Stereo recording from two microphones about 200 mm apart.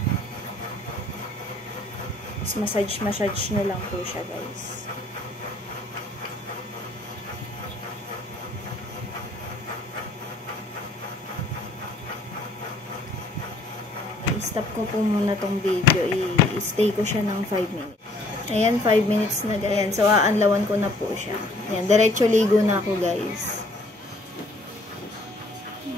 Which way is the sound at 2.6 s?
25° left (ahead or behind).